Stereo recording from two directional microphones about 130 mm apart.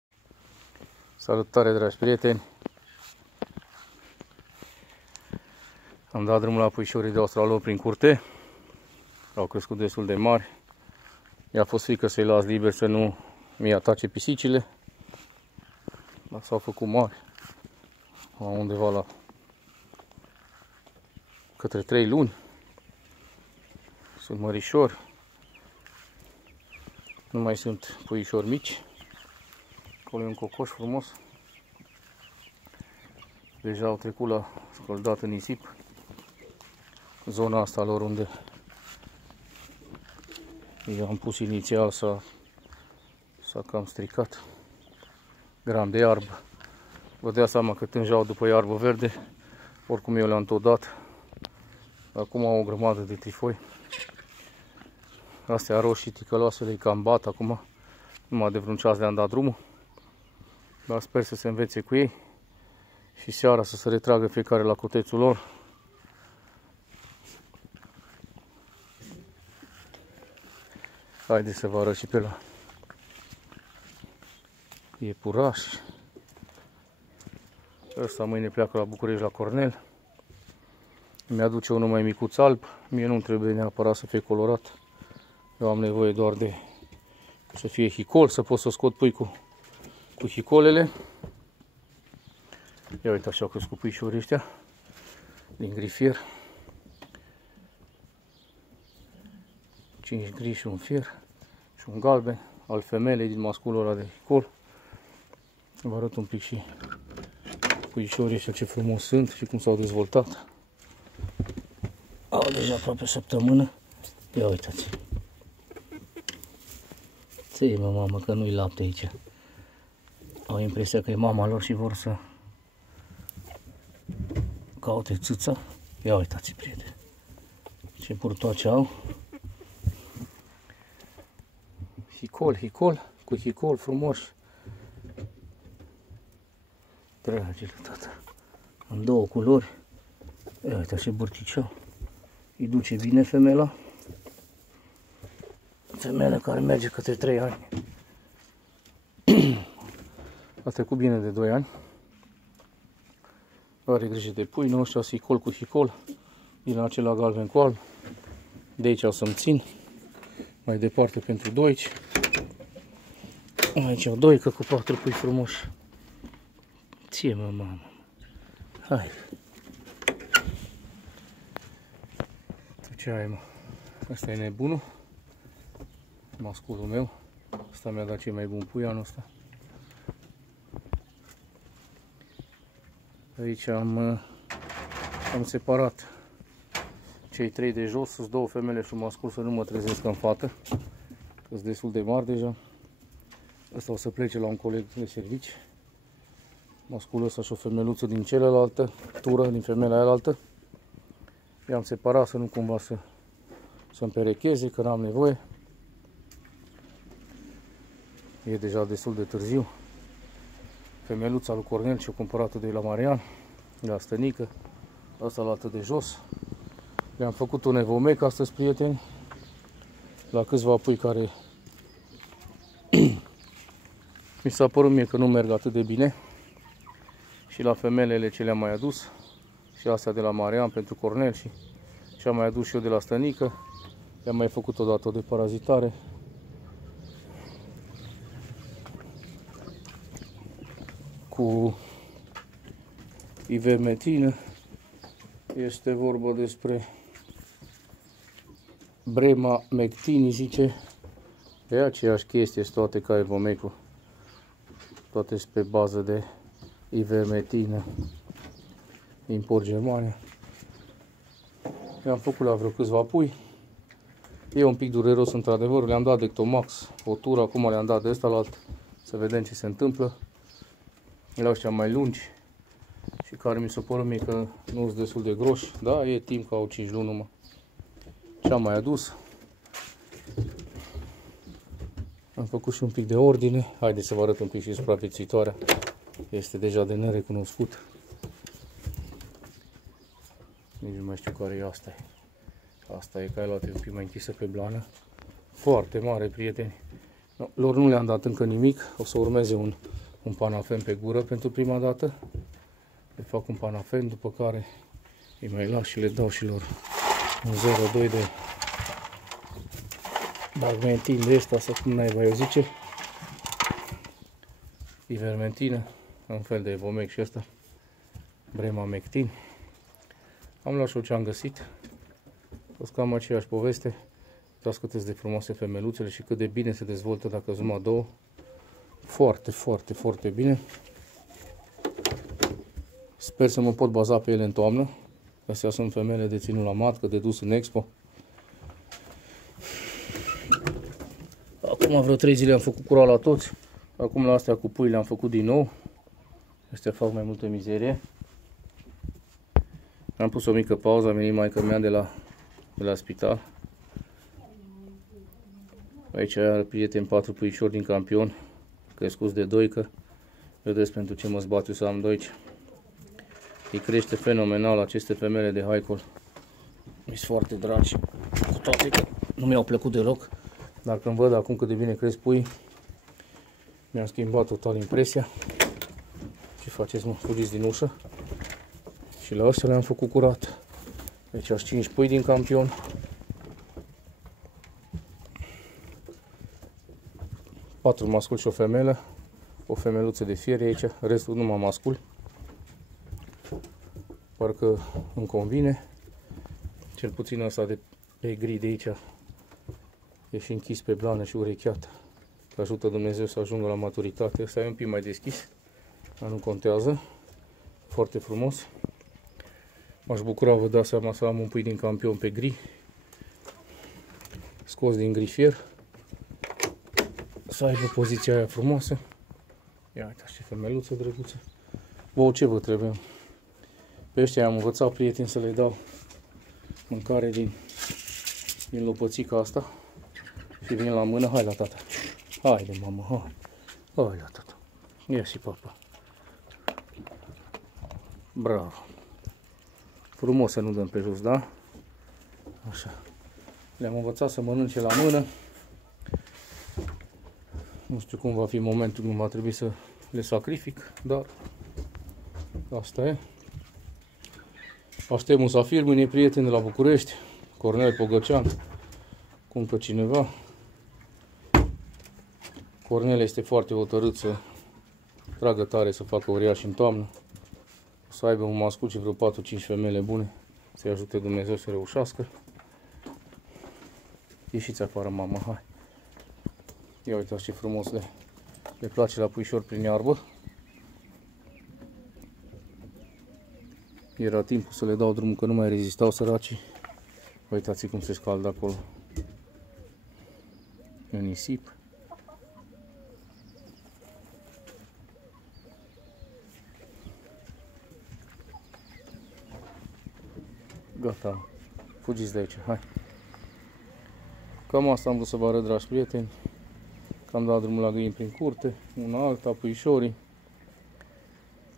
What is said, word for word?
Salutare, dragi prieteni! Am dat drumul la puișorii de australor prin curte. Au crescut destul de mari. Mi-a fost frică să-i las liber să nu mi atace pisicile. Dar s-au făcut mari. Am undeva la către trei luni. Sunt mărișori. Nu mai sunt puișori mici. Acolo e un cocoș frumos. Deja au trecut la scăldat în nisip. Zona asta lor unde i-am pus inițial s-a cam stricat. Gram de iarbă. Vă dea seama că tângeau după iarbă verde. Oricum eu le-am tot dat. Acum au o grămadă de trifoi. Astea roșii ticăloasele, cam bat acum. Numai de vreun ceas le-am dat drumul. Dar sper să se învețe cu ei. Și seara să se retragă fiecare la cotețul lor. Haideți să vă arăt și pe la iepuraș. Ăsta mâine pleacă la București la Cornel. Mi-aduce unul mai micuț alb. Mie nu trebuie neapărat să fie colorat. Eu am nevoie doar de să fie hicol, să pot să scot pui cu, cu hicolele. Ia uite așa au crescut puișorii ăștia din grifier. cinci gri și un fier și un galben al femelei din masculul ăla de hicol. Vă arăt un pic și puișorii ăștia ce frumos sunt și cum s-au dezvoltat. Au deja aproape o săptămână. Ia uitați. Ții, mă, mamă, că nu-i lapte aici. Au impresia că e mama lor și vor să caute țâța. Ia uitați, prieteni. Ce burtoace au. Hicol, hicol, cu hicol frumos. Dragile, tata. În două culori. Ia uite ce burticeu. Îi duce bine femela. Femeia care merge către trei ani. A trecut bine de doi ani. Are grijă de pui. Nu ăștia hicol cu hicol. Din acela galben cu alb. De aici o să-mi țin. Mai departe pentru doici. Aici o doică cu patru pui frumoși. Ție, mă, mamă. Hai. Tu ce ai, mă? Asta e nebunul. Masculul meu. Asta mi-a dat cei mai buni pui anul ăsta. Aici am, am separat cei trei de jos, sunt două femele și un mascul, să nu mă trezesc în fată. Sunt destul de mari deja. Ăsta o să plece la un coleg de servici. Masculul ăsta și o femeluță din celălaltă tură, din femeia aia. I-am separat să nu cumva să să împerecheze, că n-am nevoie. E deja destul de târziu. Femeluța lui Cornel ce-o cumpărat de la Marian, la Stănică. Asta la atât de jos. Le-am făcut un evomec astăzi, prieteni, la câțiva pui care mi s-a părut mie că nu merg atât de bine. Și la femelele ce le-am mai adus. Și astea de la Marian pentru Cornel și ce am mai adus și eu de la Stănică. Le-am mai făcut odată o de parazitare. Cu ivermectină. Este vorba despre Brema Mectini, zice. E aceeași chestie, toate ca evomecul. Toate sunt pe bază de ivermectină. Import Germania. I-am făcut la vreo câțiva pui. E un pic dureros într-adevăr. Le-am dat Dectomax, o tură, acum le-am dat de ăsta la alt. Să vedem ce se întâmplă. La ăștia mai lungi și care mi se părut mie că nu sunt destul de groși. Da, e timp că au cinci luni numai. Ce-am mai adus? Am făcut și un pic de ordine. Haideți să vă arăt un pic și supraviețuitoarea. Este deja de nerecunoscut. Nici nu mai știu care e asta. Asta e caia luată un pic mai închisă pe blană. Foarte mare, prieteni. No, lor nu le-am dat încă nimic. O să urmeze un, un panafen pe gură pentru prima dată. Le fac un panafen, după care îi mai las și le dau și lor un zero virgulă doi de bagmentin de ăsta, sau cum naiba eu zice. Ivermentină, un fel de Evomec și ăsta. Bremamectin. Am luat și ce am găsit. O să cam aceeași poveste. Uitați cât de frumoase femeluțele și cât de bine se dezvoltă dacă sunt numai două. Foarte, foarte, foarte bine. Sper să mă pot baza pe ele în toamnă. Astea sunt femele de ținut la matcă, de dus în expo. Acum vreo trei zile am făcut curat la toți. Acum la astea cu pui le-am făcut din nou. Astea fac mai multă mizerie. Am pus o mică pauză, a venit maică mea de la, de la spital. Aici are prieteni patru puișori din campion, crescuți de doică. Vedeți pentru ce mă zbat eu să am doici. Îi crește fenomenal aceste femele de haicol. Mi-s foarte dragi, cu toate că nu mi-au plăcut deloc. Dar când văd acum cât de bine cresc pui, mi-am schimbat total impresia. Ce faceți, mă? Fugiți din ușă. Și la astea le-am făcut curat. Aici aș cinci pui din campion. patru masculi și o femelă. O femeluță de fier aici, restul numai masculi. Parcă îmi convine. Cel puțin ăsta de pe gri de aici e și închis pe blană și urecheat. Că ajută Dumnezeu să ajungă la maturitate. Ăsta e un pic mai deschis, dar nu contează. Foarte frumos. M-aș bucura, vă dați seama, să am un pui din campion pe gri, scos din grifier, să aibă poziția aia frumoasă. Ia uitați ce femeluță drăguță. Vă, ce vă trebuie? Pe ăștia am învățat, prieteni, să le dau mâncare din, din lopățica asta. Și vin la mână. Hai la tata. Haide, mamă, hai. Hai la tata. Ia și papa. Bravo. Frumos să nu dăm pe jos, da? Așa. Le-am învățat să mănânce la mână. Nu știu cum va fi momentul când va trebui să le sacrific, dar asta e. Aștept musafir mâine, prieteni de la București, Cornel Pogăcean, cum că cineva. Cornel este foarte hotărât să tragă tare, să facă uriași în toamnă. O să aibă un mascul și vreo patru cinci femele bune. Să-i ajute Dumnezeu să reușească. Ieșiți afară, mama, hai. Ia uitați ce frumos le, le place la puișor prin iarbă. Era timpul să le dau drumul, că nu mai rezistau săracii. Uitați cum se scaldă acolo. În nisip. Gata. Fugiți de aici, hai. Cam asta am vrut să vă arăt, dragi prieteni. Că am dat drumul la găini prin curte, una alta, puișorii.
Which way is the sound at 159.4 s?
70° right (ahead or behind).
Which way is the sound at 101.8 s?
25° right (ahead or behind).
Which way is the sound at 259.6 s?
50° right (ahead or behind).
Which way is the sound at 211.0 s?
15° right (ahead or behind).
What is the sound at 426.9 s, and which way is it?
Speech, 90° right.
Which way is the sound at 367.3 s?
90° right.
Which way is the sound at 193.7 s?
25° right (ahead or behind).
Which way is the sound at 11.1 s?
30° right (ahead or behind).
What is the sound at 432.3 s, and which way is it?
Speech, 65° right (ahead or behind).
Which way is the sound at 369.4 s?
45° right (ahead or behind).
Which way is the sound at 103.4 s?
40° right (ahead or behind).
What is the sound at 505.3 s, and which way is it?
Speech, 35° right (ahead or behind).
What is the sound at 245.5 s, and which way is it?
Speech, 90° right.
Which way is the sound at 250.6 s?
35° right (ahead or behind).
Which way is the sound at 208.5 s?
25° right (ahead or behind).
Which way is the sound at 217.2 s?
35° right (ahead or behind).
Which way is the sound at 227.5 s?
15° right (ahead or behind).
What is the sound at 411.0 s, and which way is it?
Speech, 25° right (ahead or behind).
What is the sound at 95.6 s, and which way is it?
Speech, 30° right (ahead or behind).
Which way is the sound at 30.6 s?
25° right (ahead or behind).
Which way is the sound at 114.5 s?
60° right (ahead or behind).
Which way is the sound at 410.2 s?
80° right.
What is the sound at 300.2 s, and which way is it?
Speech, 30° right (ahead or behind).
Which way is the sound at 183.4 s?
25° right (ahead or behind).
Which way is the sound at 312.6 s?
90° right.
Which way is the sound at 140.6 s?
20° right (ahead or behind).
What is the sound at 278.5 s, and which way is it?
Speech, 40° right (ahead or behind).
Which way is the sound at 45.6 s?
30° right (ahead or behind).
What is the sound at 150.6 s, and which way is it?
Speech, 25° right (ahead or behind).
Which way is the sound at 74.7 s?
50° right (ahead or behind).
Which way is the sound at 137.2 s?
15° right (ahead or behind).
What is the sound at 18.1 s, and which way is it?
Speech, 40° right (ahead or behind).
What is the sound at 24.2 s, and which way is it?
Speech, 20° right (ahead or behind).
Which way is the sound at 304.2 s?
50° right (ahead or behind).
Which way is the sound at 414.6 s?
90° right.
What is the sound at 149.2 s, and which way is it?
Cough, 40° right (ahead or behind).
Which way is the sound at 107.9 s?
55° right (ahead or behind).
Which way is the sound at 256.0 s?
25° right (ahead or behind).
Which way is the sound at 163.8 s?
90° right.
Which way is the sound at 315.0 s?
20° right (ahead or behind).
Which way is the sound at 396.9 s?
25° right (ahead or behind).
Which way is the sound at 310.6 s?
90° right.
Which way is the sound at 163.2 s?
90° right.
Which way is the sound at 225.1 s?
30° right (ahead or behind).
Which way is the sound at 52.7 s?
20° right (ahead or behind).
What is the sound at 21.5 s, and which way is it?
Speech, 30° right (ahead or behind).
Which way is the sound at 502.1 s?
30° right (ahead or behind).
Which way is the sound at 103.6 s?
20° right (ahead or behind).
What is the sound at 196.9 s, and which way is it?
Speech, 30° right (ahead or behind).